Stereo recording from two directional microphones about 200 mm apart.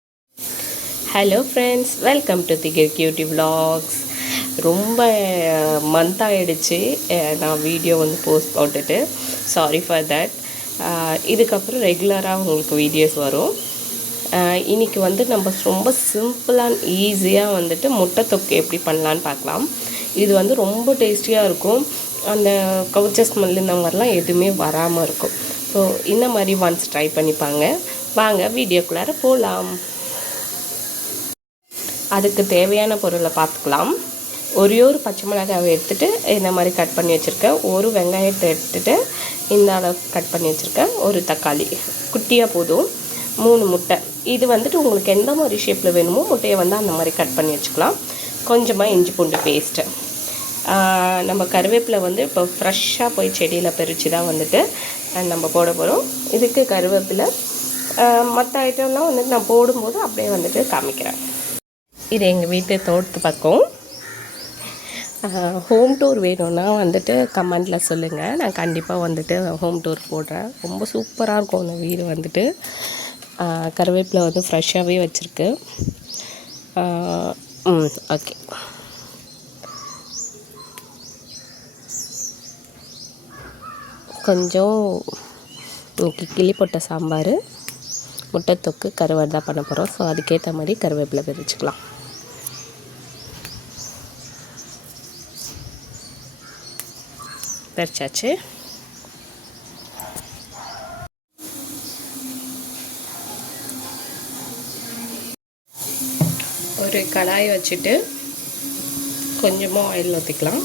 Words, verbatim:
Hello friends, welcome to திகர் cutie vlogs. ரொம்ப month ஆகிடுச்சு நான் வீடியோ வந்து போஸ்ட் போட்டுட்டு. Sorry for that. இதுக்கப்புறம் ரெகுலராக உங்களுக்கு வீடியோஸ் வரும். இன்றைக்கி வந்து நம்ம ரொம்ப சிம்பிளாக ஈஸியாக வந்துட்டு முட்டை தொக்கு எப்படி பண்ணலான்னு பார்க்கலாம். இது வந்து ரொம்ப டேஸ்டியாக இருக்கும். அந்த கவுச்ச ஸ்மெல் இந்த மாதிரிலாம் எதுவுமே வராமல் இருக்கும். ஸோ இந்த மாதிரி ஒன்ஸ் ட்ரை பண்ணிப்பாங்க. வாங்க வீடியோக்குள்ளார போகலாம். அதுக்கு தேவையான பொருளை பார்த்துக்கலாம். ஒரே ஒரு பச்சை மிளகாவை எடுத்துகிட்டு இந்த மாதிரி கட் பண்ணி வச்சுருக்கேன். ஒரு வெங்காயத்தை எடுத்துகிட்டு இந்த அளவுக்கு கட் பண்ணி வச்சுருக்கேன். ஒரு தக்காளி குட்டியாக போதும். மூணு முட்டை. இது வந்துட்டு உங்களுக்கு எந்த மாதிரி ஷேப்பில் வேணுமோ முட்டையை வந்து அந்த மாதிரி கட் பண்ணி வச்சுக்கலாம். கொஞ்சமாக இஞ்சி பூண்டு பேஸ்ட்டு. நம்ம கருவேப்பிலை வந்து இப்போ ஃப்ரெஷ்ஷாக போய் செடியில் பறித்து தான் வந்துட்டு நம்ம போட போகிறோம். இதுக்கு கருவேப்பிலை மற்ற ஐட்டம்லாம் வந்துட்டு நான் போடும்போது அப்படியே வந்துட்டு காமிக்கிறேன். இது எங்கள் வீட்டு தோட்டத்து பக்கம். ஹோம் டூர் வேணும்னா வந்துட்டு கமெண்டில் சொல்லுங்கள். நான் கண்டிப்பாக வந்துட்டு ஹோம் டூர் போடுறேன். ரொம்ப சூப்பராக இருக்கும் அந்த வீடு வந்துட்டு. கருவேப்பிலை வந்து ஃப்ரெஷ்ஷாகவே வச்சுருக்கு. ம் ஓகே. கொஞ்சம் இன்னைக்கு கிளி போட்ட சாம்பார், முட்டை தொக்கு, கருவாடு தான் பண்ண போகிறோம். ஸோ அதுக்கேற்ற மாதிரி கருவேப்பிலை பறிச்சுக்கலாம். பறிச்சாச்சு. ஒரு கடாயை வச்சுட்டு கொஞ்சமாக ஆயில் ஊற்றிக்கலாம்.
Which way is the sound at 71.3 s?
15° left (ahead or behind).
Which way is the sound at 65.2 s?
20° left (ahead or behind).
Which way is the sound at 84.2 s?
15° left (ahead or behind).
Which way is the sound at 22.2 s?
5° left (ahead or behind).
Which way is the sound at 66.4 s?
20° left (ahead or behind).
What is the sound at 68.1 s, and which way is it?
Speech, 5° left (ahead or behind).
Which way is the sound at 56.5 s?
15° left (ahead or behind).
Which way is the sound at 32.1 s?
5° left (ahead or behind).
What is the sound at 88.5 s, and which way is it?
Speech, 20° left (ahead or behind).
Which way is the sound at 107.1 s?
50° left (ahead or behind).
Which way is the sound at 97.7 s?
5° left (ahead or behind).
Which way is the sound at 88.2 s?
25° left (ahead or behind).